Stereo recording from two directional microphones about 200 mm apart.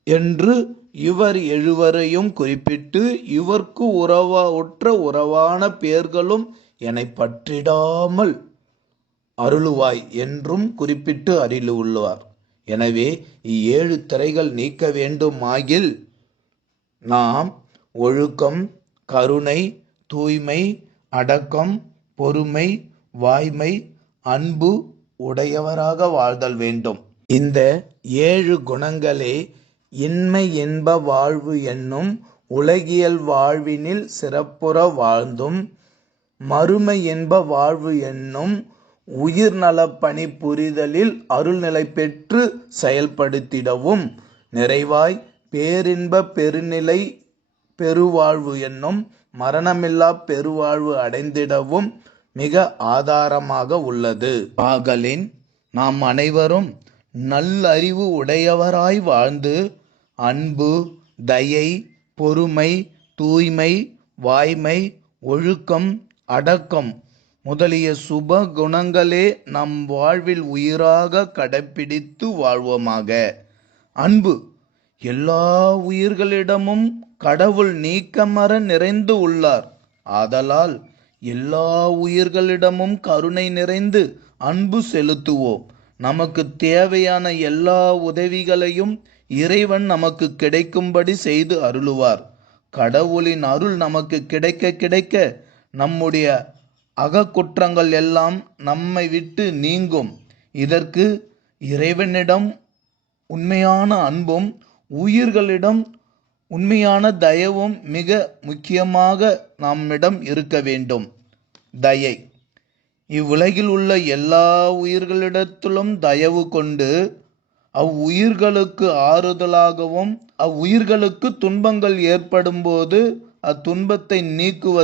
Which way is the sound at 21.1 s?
40° right (ahead or behind).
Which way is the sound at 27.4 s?
35° right (ahead or behind).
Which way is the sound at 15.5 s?
40° right (ahead or behind).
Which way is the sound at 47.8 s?
20° right (ahead or behind).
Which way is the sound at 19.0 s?
30° right (ahead or behind).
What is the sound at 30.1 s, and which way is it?
A man's voice, 10° right (ahead or behind).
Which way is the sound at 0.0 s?
30° right (ahead or behind).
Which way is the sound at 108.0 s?
45° right (ahead or behind).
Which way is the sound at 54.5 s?
40° right (ahead or behind).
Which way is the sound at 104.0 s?
40° right (ahead or behind).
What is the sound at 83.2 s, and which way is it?
A man's voice, 50° right (ahead or behind).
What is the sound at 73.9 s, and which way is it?
A man's voice, 40° right (ahead or behind).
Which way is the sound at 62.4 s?
50° right (ahead or behind).